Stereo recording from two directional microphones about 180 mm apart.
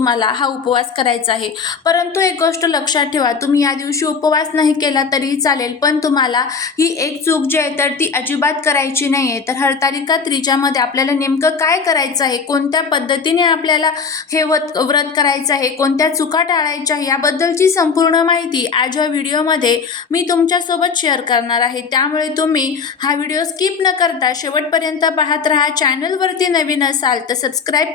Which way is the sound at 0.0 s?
25° left (ahead or behind).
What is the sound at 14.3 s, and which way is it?
A woman's voice, 20° left (ahead or behind).